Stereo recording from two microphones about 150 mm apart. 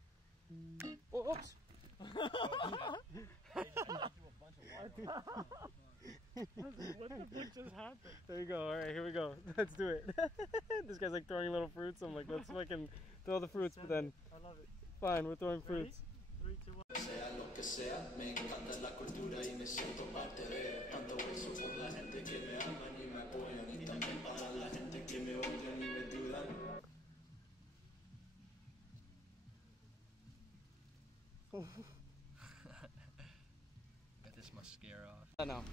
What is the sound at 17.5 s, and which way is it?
Speech, 60° left (ahead or behind).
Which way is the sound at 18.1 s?
60° left (ahead or behind).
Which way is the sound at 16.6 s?
40° left (ahead or behind).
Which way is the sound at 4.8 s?
25° right (ahead or behind).